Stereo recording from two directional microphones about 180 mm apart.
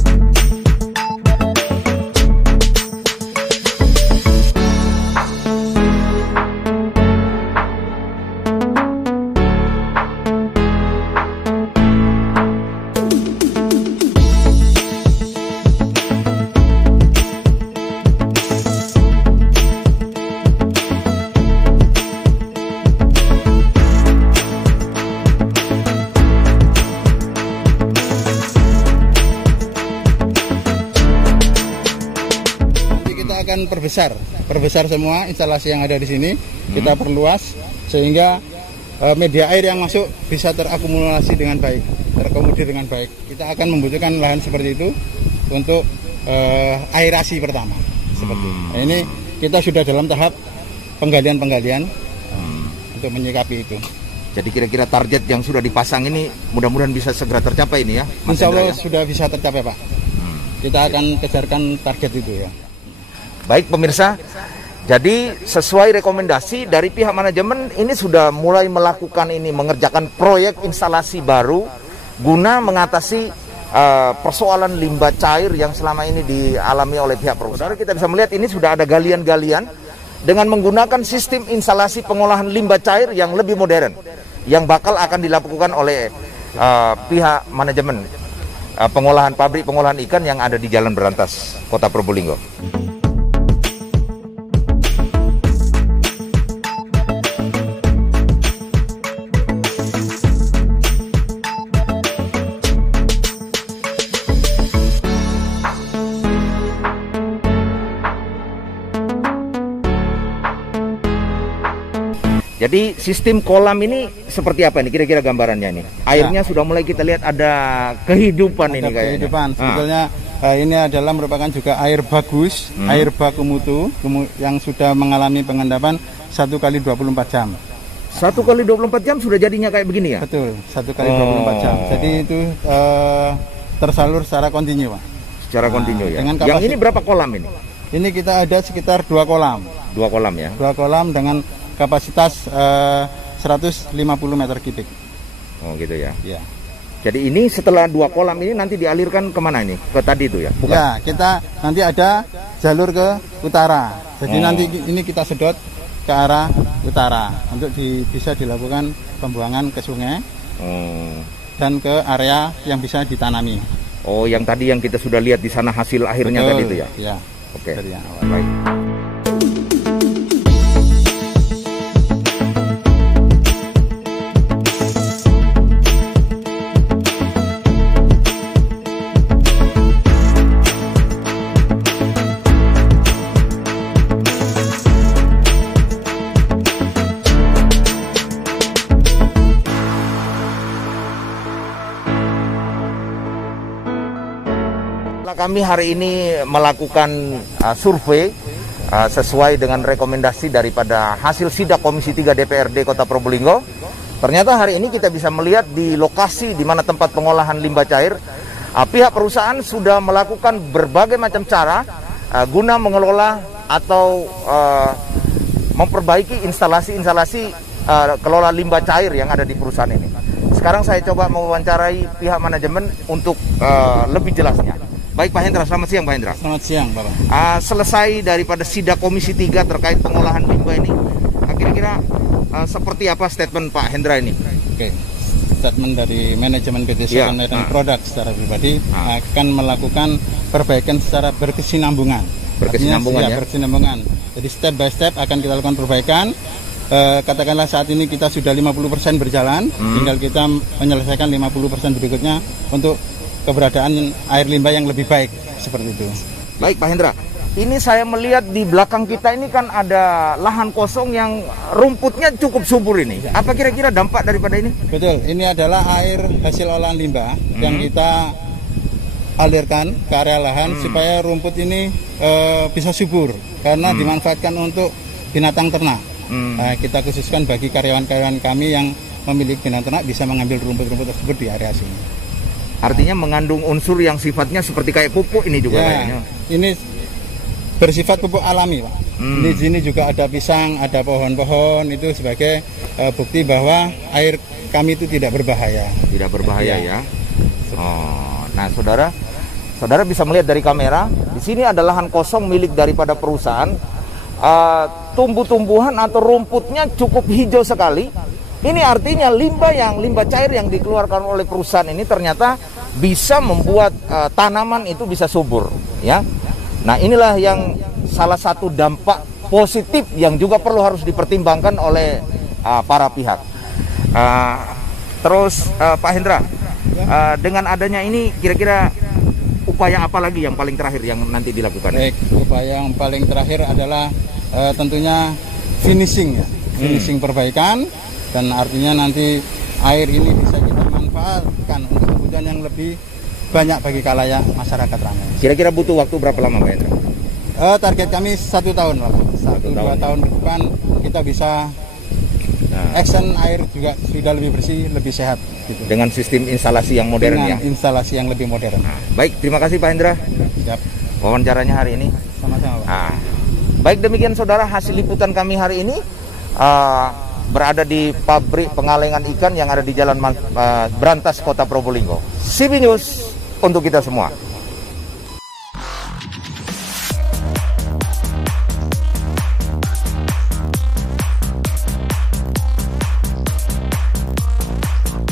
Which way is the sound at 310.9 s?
15° right (ahead or behind).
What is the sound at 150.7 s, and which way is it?
Speech, 20° right (ahead or behind).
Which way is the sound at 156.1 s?
25° right (ahead or behind).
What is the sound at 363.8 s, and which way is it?
A man's voice, 5° right (ahead or behind).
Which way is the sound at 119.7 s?
35° right (ahead or behind).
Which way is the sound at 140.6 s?
35° right (ahead or behind).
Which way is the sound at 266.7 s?
65° right (ahead or behind).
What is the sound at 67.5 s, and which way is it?
Speech, 15° right (ahead or behind).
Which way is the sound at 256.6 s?
25° left (ahead or behind).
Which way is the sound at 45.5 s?
55° right (ahead or behind).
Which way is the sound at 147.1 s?
15° left (ahead or behind).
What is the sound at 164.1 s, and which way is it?
Speech, 10° left (ahead or behind).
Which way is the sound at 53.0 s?
55° right (ahead or behind).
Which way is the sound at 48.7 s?
60° right (ahead or behind).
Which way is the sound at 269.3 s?
40° right (ahead or behind).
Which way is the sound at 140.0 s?
15° left (ahead or behind).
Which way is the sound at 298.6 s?
20° left (ahead or behind).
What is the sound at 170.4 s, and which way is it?
Music, centre (ahead or behind).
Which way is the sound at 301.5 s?
15° right (ahead or behind).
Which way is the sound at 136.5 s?
15° left (ahead or behind).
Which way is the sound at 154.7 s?
35° right (ahead or behind).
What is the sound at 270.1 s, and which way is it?
Speech, 65° right (ahead or behind).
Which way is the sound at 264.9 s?
30° right (ahead or behind).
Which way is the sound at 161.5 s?
30° right (ahead or behind).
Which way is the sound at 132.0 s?
40° right (ahead or behind).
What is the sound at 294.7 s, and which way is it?
Speech, 55° right (ahead or behind).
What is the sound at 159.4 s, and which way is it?
Speech, 30° right (ahead or behind).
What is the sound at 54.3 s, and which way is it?
Speech, 25° left (ahead or behind).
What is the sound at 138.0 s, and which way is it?
Speech, 40° right (ahead or behind).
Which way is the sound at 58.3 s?
60° right (ahead or behind).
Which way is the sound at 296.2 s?
15° left (ahead or behind).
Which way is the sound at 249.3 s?
35° right (ahead or behind).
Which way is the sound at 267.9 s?
20° right (ahead or behind).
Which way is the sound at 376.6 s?
Centre (ahead or behind).